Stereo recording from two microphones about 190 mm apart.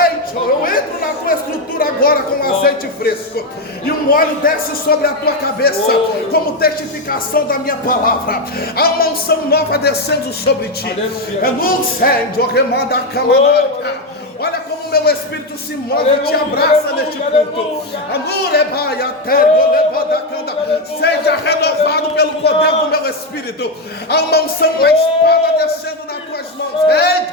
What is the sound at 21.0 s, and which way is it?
A man's voice, 60° left (ahead or behind).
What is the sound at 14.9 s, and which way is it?
A man's voice, 55° left (ahead or behind).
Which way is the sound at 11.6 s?
50° left (ahead or behind).